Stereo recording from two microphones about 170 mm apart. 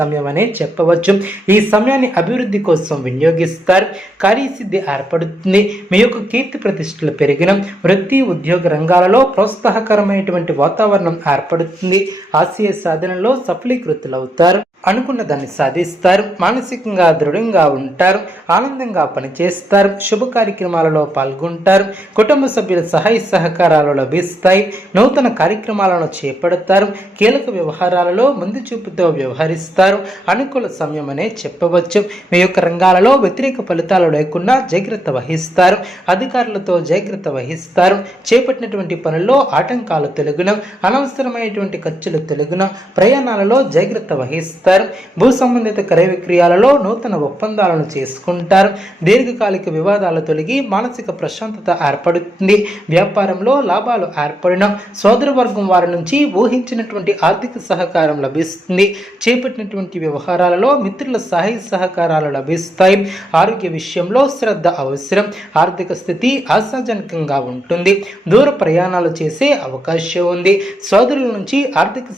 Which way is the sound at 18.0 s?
15° right (ahead or behind).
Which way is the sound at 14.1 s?
25° right (ahead or behind).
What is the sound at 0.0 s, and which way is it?
Speech, 15° right (ahead or behind).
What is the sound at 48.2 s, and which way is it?
Speech, centre (ahead or behind).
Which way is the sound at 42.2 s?
25° right (ahead or behind).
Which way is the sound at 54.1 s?
5° right (ahead or behind).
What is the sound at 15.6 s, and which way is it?
Speech, centre (ahead or behind).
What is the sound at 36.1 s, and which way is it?
Speech, centre (ahead or behind).